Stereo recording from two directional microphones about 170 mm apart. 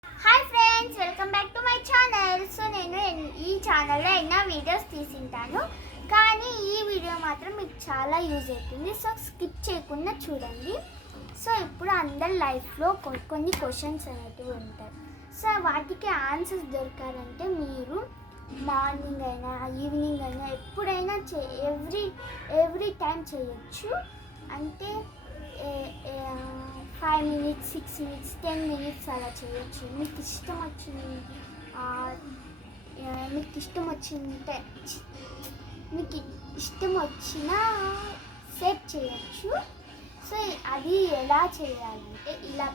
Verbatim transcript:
Hi friends, welcome back to my channel. So నేను ఈ ఛానల్లో ఎన్నో వీడియోస్ తీసింటాను, కానీ ఈ వీడియో మాత్రం మీకు చాలా యూజ్ అవుతుంది. సో స్కిప్ చేయకుండా చూడండి. సో ఇప్పుడు అందరి లైఫ్లో కొన్ని క్వశ్చన్స్ అనేటివి ఉంటాయి. సో వాటికి ఆన్సర్స్ దొరకాలంటే మీరు మార్నింగ్ అయినా ఈవినింగ్ అయినా ఎప్పుడైనా చే ఎవ్రీ ఎవ్రీ టైం చేయొచ్చు. అంటే five minutes six minutes ten minutes అలా చేయొచ్చు. మీకు ఇష్టం వచ్చింది మీకు ఇష్టం వచ్చింటే మీకు ఇష్టం వచ్చిన సెట్ చేయొచ్చు. సో అది ఎలా చేయాలంటే ఇలా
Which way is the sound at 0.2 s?
15° left (ahead or behind).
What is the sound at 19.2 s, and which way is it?
A child's voice, 15° left (ahead or behind).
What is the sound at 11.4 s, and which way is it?
A child's voice, 10° left (ahead or behind).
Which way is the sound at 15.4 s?
15° left (ahead or behind).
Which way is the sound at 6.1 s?
10° left (ahead or behind).